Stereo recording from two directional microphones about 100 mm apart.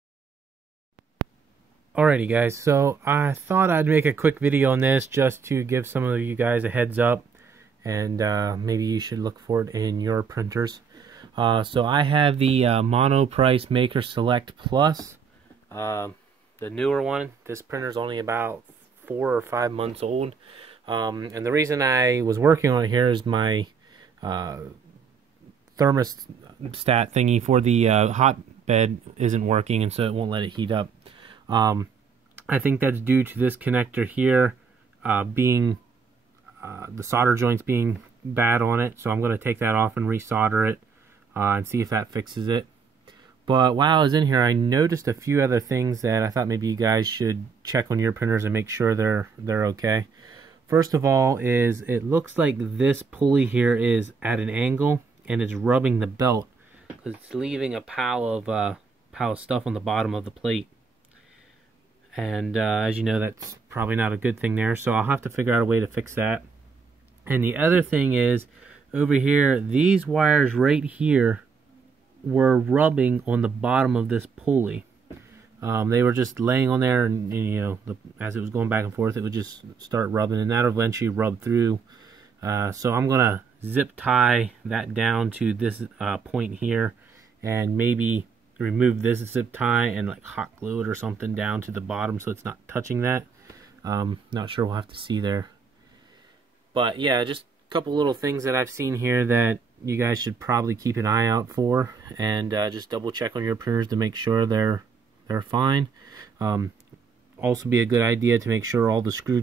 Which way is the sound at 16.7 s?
5° left (ahead or behind).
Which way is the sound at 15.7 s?
30° left (ahead or behind).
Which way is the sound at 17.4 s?
30° right (ahead or behind).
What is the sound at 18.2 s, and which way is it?
Speech, 25° right (ahead or behind).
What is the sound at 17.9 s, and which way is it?
Speech, 50° right (ahead or behind).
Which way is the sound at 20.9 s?
45° right (ahead or behind).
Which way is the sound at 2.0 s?
15° right (ahead or behind).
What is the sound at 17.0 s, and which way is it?
Speech, 10° right (ahead or behind).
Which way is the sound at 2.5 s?
30° right (ahead or behind).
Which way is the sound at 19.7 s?
85° right.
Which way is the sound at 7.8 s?
35° right (ahead or behind).